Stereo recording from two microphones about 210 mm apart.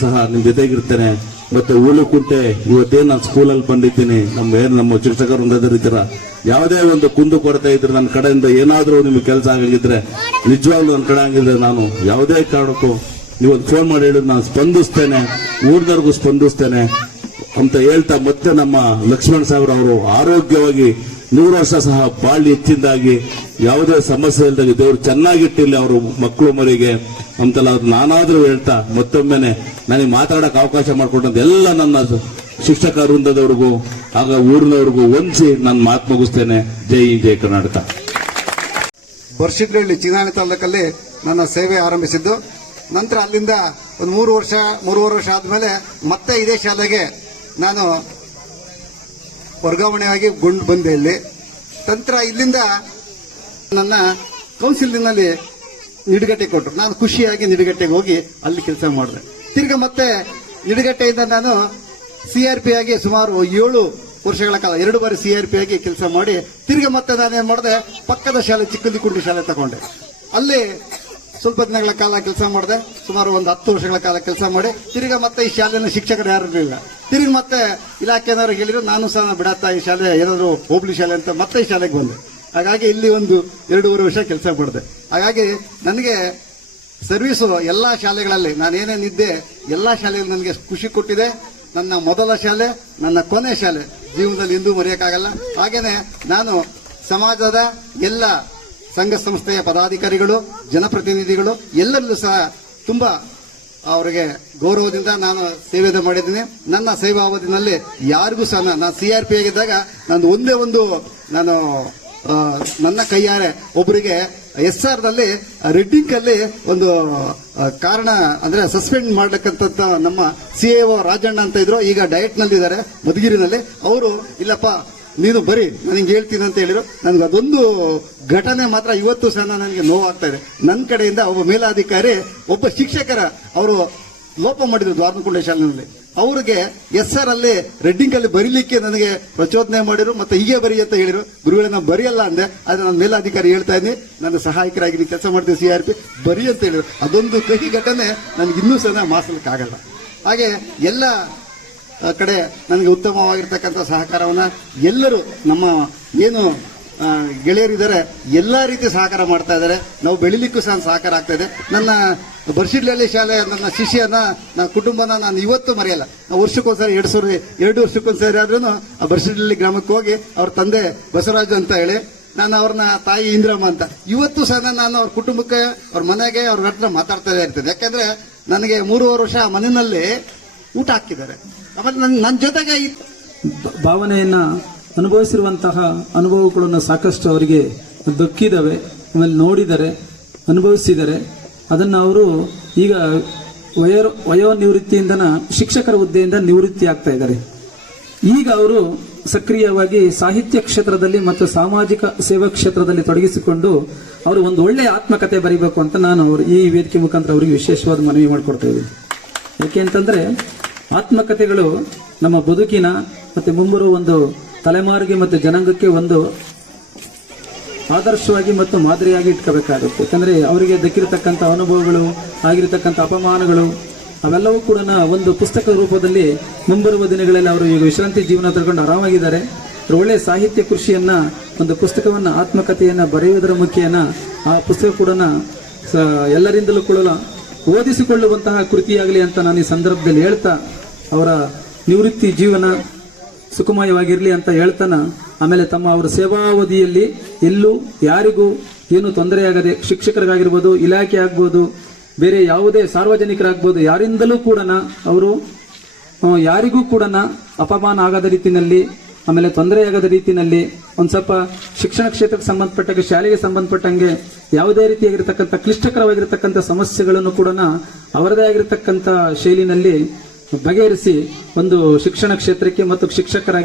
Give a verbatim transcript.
ಸಹ ನಿಮ್ಮ ಜೊತೆಗಿರ್ತೇನೆ. ಮತ್ತೆ ಉಳುಕುಂಟೆ ಇವತ್ತೇನು ನಾನು ಸ್ಕೂಲಲ್ಲಿ ಬಂದಿದ್ದೀನಿ, ನಮ್ಮ ಏನು ನಮ್ಮ ಶಿಕ್ಷಕರು ಇದ್ದೀರ, ಯಾವುದೇ ಒಂದು ಕುಂದು ಕೊರತೆ ಇದ್ರೆ ನನ್ನ ಕಡೆಯಿಂದ ಏನಾದರೂ ನಿಮ್ಗೆ ಕೆಲಸ ಆಗಂಗಿದ್ರೆ ನಿಜವಾಗ್ಲೂ ನನ್ನ ಕಡೆ ಆಗಿದ್ರೆ ನಾನು ಯಾವುದೇ ಕಾರಣಕ್ಕೂ ನೀವೊಂದು ಫೋನ್ ಮಾಡಿ ಹೇಳಿದ್ರೆ ನಾನು ಸ್ಪಂದಿಸ್ತೇನೆ, ಊರ್ದವ್ರಿಗೂ ಸ್ಪಂದಿಸ್ತೇನೆ ಅಂತ ಹೇಳ್ತಾ, ಮತ್ತೆ ನಮ್ಮ ಲಕ್ಷ್ಮಣ್ ಸಾಹೇಬ್ರ ಅವರು ಆರೋಗ್ಯವಾಗಿ ನೂರು ವರ್ಷ ಸಹ ಬಾಳಿ ಹೆಚ್ಚಿಂದಾಗಿ ಯಾವುದೇ ಸಮಸ್ಯೆ ಇಲ್ಲದಾಗಿ ದೇವರು ಚೆನ್ನಾಗಿಟ್ಟಿಲ್ಲ ಅವರು ಮಕ್ಕಳು ಮರಿಗೆ ಅಂತೆಲ್ಲ ನಾನಾದ್ರೂ ಹೇಳ್ತಾ ಮತ್ತೊಮ್ಮೆನೆ ನನಗೆ ಮಾತಾಡಕ್ಕೆ ಅವಕಾಶ ಮಾಡಿಕೊಟ್ಟಂತ ಎಲ್ಲ ನನ್ನ ಶಿಕ್ಷಕ ವೃಂದದವ್ರಿಗೂ ಆಗ ಊರಿನವ್ರಿಗೂ ವಂದಿಸಿ ನಾನು ಮಾತು ಮುಗಿಸ್ತೇನೆ. ಜೈ ಜೈ ಕರ್ನಾಟಕ. ವರ್ಷಿದ್ರಳ್ಳಿ ಚಿನಾಣಿ ತಾಲೂಕಲ್ಲಿ ನನ್ನ ಸೇವೆ ಆರಂಭಿಸಿದ್ದು, ನಂತರ ಅಲ್ಲಿಂದ ಒಂದು ಮೂರು ವರ್ಷ ಮೂರುವರೆ ವರ್ಷ ಆದ್ಮೇಲೆ ಮತ್ತೆ ಇದೇ ಶಾಲೆಗೆ ನಾನು ವರ್ಗಾವಣೆಯಾಗಿ ಗೊಂಡು ಬಂದೆ. ಇಲ್ಲಿ ನಂತರ ಇಲ್ಲಿಂದ ನನ್ನ ಕೌನ್ಸಿಲ್ನಲ್ಲಿ ನಿಡುಗಟ್ಟೆಗೆ ಕೊಟ್ಟರು. ನಾನು ಖುಷಿಯಾಗಿ ನಿಡುಗಟ್ಟೆಗೆ ಹೋಗಿ ಅಲ್ಲಿ ಕೆಲಸ ಮಾಡಿದೆ. ತಿರ್ಗ ಮತ್ತೆ ನಿಡುಗಟ್ಟೆಯಿಂದ ನಾನು ಸಿ ಆರ್ ಪಿ ಆಗಿ ಸುಮಾರು ಏಳು ವರ್ಷಗಳ ಕಾಲ ಎರಡು ಬಾರಿ ಸಿ ಆರ್ ಪಿ ಆಗಿ ಕೆಲಸ ಮಾಡಿ ತಿರ್ಗ ಮತ್ತೆ ನಾನೇನ್ ಮಾಡಿದೆ, ಪಕ್ಕದ ಶಾಲೆ ಚಿಕ್ಕದಿಕುಂಡಿ ಶಾಲೆ ತಗೊಂಡೆ. ಅಲ್ಲಿ ಸ್ವಲ್ಪ ದಿನಗಳ ಕಾಲ ಕೆಲಸ ಮಾಡಿದೆ, ಸುಮಾರು ಒಂದು ಹತ್ತು ವರ್ಷಗಳ ಕಾಲ ಕೆಲಸ ಮಾಡಿ ತಿರ್ಗ ಮತ್ತೆ ಈ ಶಾಲೆಯ ಶಿಕ್ಷಕರು ಯಾರು ಇರಲಿಲ್ಲ. ತಿರ್ಗಿ ಮತ್ತೆ ಇಲಾಖೆನವರು ಹೇಳಿದ್ರು, ನಾನು ಸಹ ಬಿಡತ್ತಾ ಈ ಶಾಲೆ ಏನಾದ್ರು ಹೋಬಳಿ ಶಾಲೆ ಅಂತ ಮತ್ತೆ ಈ ಶಾಲೆಗೆ ಬಂದೆ. ಹಾಗಾಗಿ ಇಲ್ಲಿ ಒಂದು ಎರಡೂವರೆ ವರ್ಷ ಕೆಲಸ ಮಾಡಿದೆ. ಹಾಗಾಗಿ ನನಗೆ ಸರ್ವಿಸು ಎಲ್ಲಾ ಶಾಲೆಗಳಲ್ಲಿ ನಾನು ಏನೇನಿದ್ದೆ ಎಲ್ಲಾ ಶಾಲೆಯಲ್ಲಿ ನನಗೆ ಖುಷಿ ಕೊಟ್ಟಿದೆ. ನನ್ನ ಮೊದಲ ಶಾಲೆ, ನನ್ನ ಕೊನೆ ಶಾಲೆ ಜೀವನದಲ್ಲಿ ಎಂದೂ ಮರೆಯಕ್ಕಾಗಲ್ಲ. ಹಾಗೇನೆ ನಾನು ಸಮಾಜದ ಎಲ್ಲ ಸಂಘ ಸಂಸ್ಥೆಯ ಪದಾಧಿಕಾರಿಗಳು, ಜನಪ್ರತಿನಿಧಿಗಳು ಎಲ್ಲರಲ್ಲೂ ಸಹ ತುಂಬಾ ಅವರಿಗೆ ಗೌರವದಿಂದ ನಾನು ಸೇವೆ ಮಾಡಿದ್ದೀನಿ. ನನ್ನ ಸೇವಾವಧಿನಲ್ಲಿ ಯಾರಿಗೂ ಸಹ ನಾನು ಸಿ ಆರ್ ಪಿ ಆಗಿದ್ದಾಗ ನಾನು ಒಂದೇ ಒಂದು ನಾನು ನನ್ನ ಕೈಯಾರೆ ಒಬ್ಬರಿಗೆ ಎಸ್ ಆರ್ ನಲ್ಲಿ ರೆಡ್ಡಿಂಗ್ ಅಲ್ಲಿ ಒಂದು ಕಾರಣ ಅಂದ್ರೆ ಸಸ್ಪೆಂಡ್ ಮಾಡ್ಲಿಕ್ಕಂತ ನಮ್ಮ ಸಿ ಎ ಒ ರಾಜಣ್ಣ ಅಂತ ಇದ್ರು, ಈಗ ಡಯಟ್ ನಲ್ಲಿ ಇದ್ದಾರೆ ಮಧುಗಿರಿನಲ್ಲಿ. ಅವರು ಇಲ್ಲಪ್ಪ ನೀನು ಬರೀ ನನಗೆ ಹೇಳ್ತೀನಿ ಅಂತ ಹೇಳಿದ್ರು. ನನ್ಗೆ ಅದೊಂದು ಘಟನೆ ಮಾತ್ರ ಇವತ್ತು ಸಹ ನನಗೆ ನೋವಾಗ್ತಾ ಇದೆ. ನನ್ನ ಕಡೆಯಿಂದ ಒಬ್ಬ ಮೇಲಾಧಿಕಾರಿ ಒಬ್ಬ ಶಿಕ್ಷಕರ ಅವರು ಲೋಪ ಮಾಡಿದ್ರು ದ್ವಾರನಕುಂಟೆ ಶಾಲೆಯಲ್ಲಿ, ಅವ್ರಿಗೆ ಎಸ್ ಆರ್ ಅಲ್ಲಿ ರೆಡ್ಡಿಂಗ್ ಅಲ್ಲಿ ಬರೀಲಿಕ್ಕೆ ನನಗೆ ಪ್ರಚೋದನೆ ಮಾಡಿದ್ರು. ಮತ್ತೆ ಹೀಗೆ ಬರಿ ಅಂತ ಹೇಳಿದ್ರು. ಗುರುಗಳೇ ನಾನು ಬರೆಯಲ್ಲ ಅಂದೆ, ಆದ್ರೆ ನನ್ನ ಮೇಲಾಧಿಕಾರಿ ಹೇಳ್ತಾ ಇದ್ದೀನಿ, ನನ್ನ ಸಹಾಯಕರಾಗಿ ಕೆಲಸ ಮಾಡ್ತೀನಿ ಸಿ ಆರ್ ಪಿ ಬರಿ ಅಂತ ಹೇಳಿದ್ರು. ಅದೊಂದು ಕಹಿ ಘಟನೆ ನನಗೆ ಇನ್ನೂ ಸಹ ಮಾಸಲಿಕ್ಕಾಗಲ್ಲ. ಹಾಗೆ ಎಲ್ಲ ಕಡೆ ನನಗೆ ಉತ್ತಮವಾಗಿರ್ತಕ್ಕಂಥ ಸಹಕಾರವನ್ನ ಎಲ್ಲರೂ ನಮ್ಮ ಏನು ಗೆಳೆಯರಿದ್ದಾರೆ ಎಲ್ಲಾ ರೀತಿ ಸಹಕಾರ ಮಾಡ್ತಾ ಇದ್ದಾರೆ. ನಾವು ಬೆಳಿಲಿಕ್ಕೂ ಸಹ ಸಹಕಾರ ಆಗ್ತಾ ಇದೆ. ನನ್ನ ಬರ್ಷಿಡ್ಲಹಳ್ಳಿ ಶಾಲೆ ನನ್ನ ಶಿಷ್ಯನ ನನ್ನ ಕುಟುಂಬನ ನಾನು ಇವತ್ತು ಮರೆಯಲ್ಲ. ವರ್ಷಕ್ಕೊಂದ್ಸರಿ ಎರಡು ಸಾವಿರ ಎರಡು ವರ್ಷಕ್ಕೊಂದ್ಸರಿ ಆದ್ರೂ ಆ ಬರ್ಷಿಡ್ಲಹಳ್ಳಿ ಗ್ರಾಮಕ್ಕೆ ಹೋಗಿ ಅವ್ರ ತಂದೆ ಬಸವರಾಜು ಅಂತ ಹೇಳಿ, ನಾನು ಅವ್ರನ್ನ ತಾಯಿ ಇಂದ್ರಮ್ಮ ಅಂತ ಇವತ್ತು ಸಹ ನಾನು ಅವ್ರ ಕುಟುಂಬಕ್ಕೆ ಅವ್ರ ಮನೆಗೆ ಅವ್ರ ಹತ್ರ ಮಾತಾಡ್ತಾ ಇರ್ತೇನೆ. ಯಾಕಂದ್ರೆ ನನಗೆ ಮೂರುವರೆ ವರ್ಷ ಮನೆಯಲ್ಲಿ ಊಟ ಹಾಕಿದ್ದಾರೆ. ಆಮೇಲೆ ನನ್ನ ಜೊತೆಗೆ ಈ ಭಾವನೆಯನ್ನ ಅನುಭವಿಸಿರುವಂತಹ ಅನುಭವಗಳನ್ನು ಸಾಕಷ್ಟು ಅವರಿಗೆ ದಕ್ಕಿದ್ದಾವೆ. ಆಮೇಲೆ ನೋಡಿದ್ದಾರೆ, ಅನುಭವಿಸಿದ್ದಾರೆ. ಅದನ್ನು ಅವರು ಈಗ ವಯೋ ವಯೋನಿವೃತ್ತಿಯಿಂದ ಶಿಕ್ಷಕರ ಹುದ್ದೆಯಿಂದ ನಿವೃತ್ತಿ ಆಗ್ತಾ ಇದ್ದಾರೆ. ಈಗ ಅವರು ಸಕ್ರಿಯವಾಗಿ ಸಾಹಿತ್ಯ ಕ್ಷೇತ್ರದಲ್ಲಿ ಮತ್ತು ಸಾಮಾಜಿಕ ಸೇವಾ ಕ್ಷೇತ್ರದಲ್ಲಿ ತೊಡಗಿಸಿಕೊಂಡು ಅವರು ಒಂದು ಒಳ್ಳೆಯ ಆತ್ಮಕಥೆ ಬರೀಬೇಕು ಅಂತ ನಾನು ಅವರು ಈ ವೇದಿಕೆ ಮುಖಾಂತರ ಅವರಿಗೆ ವಿಶೇಷವಾದ ಮನವಿ ಮಾಡಿಕೊಡ್ತಾ ಇದ್ದೀನಿ. ಯಾಕೆ ಅಂತಂದ್ರೆ ಆತ್ಮಕಥೆಗಳು ನಮ್ಮ ಬದುಕಿನ ಮತ್ತೆ ಮುಂಬರುವ ಒಂದು ತಲೆಮಾರಿಗೆ ಮತ್ತು ಜನಾಂಗಕ್ಕೆ ಒಂದು ಆದರ್ಶವಾಗಿ ಮತ್ತು ಮಾದರಿಯಾಗಿ ಇಟ್ಕೋಬೇಕಾಗುತ್ತೆ. ಯಾಕಂದ್ರೆ ಅವರಿಗೆ ದಕ್ಕಿರತಕ್ಕಂಥ ಅನುಭವಗಳು, ಆಗಿರತಕ್ಕಂಥ ಅಪಮಾನಗಳು ಅವೆಲ್ಲವೂ ಕೂಡ ಒಂದು ಪುಸ್ತಕ ರೂಪದಲ್ಲಿ ಮುಂಬರುವ ದಿನಗಳಲ್ಲಿ ಅವರು ಈಗ ವಿಶ್ರಾಂತಿ ಜೀವನ ತಗೊಂಡು ಆರಾಮಾಗಿದ್ದಾರೆ. ಒಳ್ಳೆಯ ಸಾಹಿತ್ಯ ಕೃಷಿಯನ್ನ ಒಂದು ಪುಸ್ತಕವನ್ನ ಆತ್ಮಕಥೆಯನ್ನ ಬರೆಯುವುದರ ಮುಖೇನ ಆ ಪುಸ್ತಕ ಕೂಡ ಎಲ್ಲರಿಂದಲೂ ಕೂಡ ಓದಿಸಿಕೊಳ್ಳುವಂತಹ ಕೃತಿಯಾಗಲಿ ಅಂತ ನಾನು ಈ ಸಂದರ್ಭದಲ್ಲಿ ಹೇಳ್ತಾ, ಅವರ ನಿವೃತ್ತಿ ಜೀವನ ಸುಖಮಯವಾಗಿರಲಿ ಅಂತ ಹೇಳ್ತಾನ. ಆಮೇಲೆ ತಮ್ಮ ಅವರ ಸೇವಾವಧಿಯಲ್ಲಿ ಎಲ್ಲೂ ಯಾರಿಗೂ ಏನು ತೊಂದರೆಯಾಗದೆ, ಶಿಕ್ಷಕರಿಗಾಗಿರ್ಬೋದು, ಇಲಾಖೆ ಆಗ್ಬೋದು, ಬೇರೆ ಯಾವುದೇ ಸಾರ್ವಜನಿಕರಾಗ್ಬೋದು, ಯಾರಿಂದಲೂ ಕೂಡ ಅವರು ಯಾರಿಗೂ ಕೂಡ ಅಪಮಾನ ಆಗದ ರೀತಿಯಲ್ಲಿ, ಆಮೇಲೆ ತೊಂದರೆಯಾಗದ ರೀತಿಯಲ್ಲಿ ಒಂದ್ ಸ್ವಲ್ಪ ಶಿಕ್ಷಣ ಕ್ಷೇತ್ರಕ್ಕೆ ಸಂಬಂಧಪಟ್ಟಾಗ, ಶಾಲೆಗೆ ಸಂಬಂಧಪಟ್ಟಂಗೆ ಯಾವುದೇ ರೀತಿಯಾಗಿರ್ತಕ್ಕಂಥ ಕ್ಲಿಷ್ಟಕರವಾಗಿರ್ತಕ್ಕಂಥ ಸಮಸ್ಯೆಗಳನ್ನು ಕೂಡ ಅವರದೇ ಆಗಿರತಕ್ಕಂಥ ಶೈಲಿನಲ್ಲಿ ಬಗೆಹರಿಸಿ ಒಂದು ಶಿಕ್ಷಣ ಕ್ಷೇತ್ರಕ್ಕೆ ಮತ್ತು ಶಿಕ್ಷಕರಾಗಿ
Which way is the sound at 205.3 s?
55° right (ahead or behind).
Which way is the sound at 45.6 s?
50° right (ahead or behind).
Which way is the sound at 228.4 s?
55° right (ahead or behind).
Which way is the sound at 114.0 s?
45° right (ahead or behind).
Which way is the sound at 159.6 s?
45° right (ahead or behind).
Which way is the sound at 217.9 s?
50° right (ahead or behind).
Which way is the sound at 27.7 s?
50° right (ahead or behind).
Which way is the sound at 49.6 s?
50° right (ahead or behind).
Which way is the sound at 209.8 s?
55° right (ahead or behind).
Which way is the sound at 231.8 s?
55° right (ahead or behind).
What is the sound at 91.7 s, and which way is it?
A man's voice, 45° right (ahead or behind).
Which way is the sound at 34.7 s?
50° right (ahead or behind).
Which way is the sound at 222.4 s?
55° right (ahead or behind).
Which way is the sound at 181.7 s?
45° right (ahead or behind).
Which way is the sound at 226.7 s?
55° right (ahead or behind).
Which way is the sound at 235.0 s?
60° right (ahead or behind).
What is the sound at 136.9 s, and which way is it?
A man's voice, 45° right (ahead or behind).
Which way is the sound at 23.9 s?
50° right (ahead or behind).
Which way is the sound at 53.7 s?
45° right (ahead or behind).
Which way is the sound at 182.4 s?
40° right (ahead or behind).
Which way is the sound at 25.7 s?
50° right (ahead or behind).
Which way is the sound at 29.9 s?
50° right (ahead or behind).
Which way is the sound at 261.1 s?
45° right (ahead or behind).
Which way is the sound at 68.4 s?
40° right (ahead or behind).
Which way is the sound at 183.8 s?
55° right (ahead or behind).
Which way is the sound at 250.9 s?
50° right (ahead or behind).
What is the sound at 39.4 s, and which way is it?
A man's voice, 50° right (ahead or behind).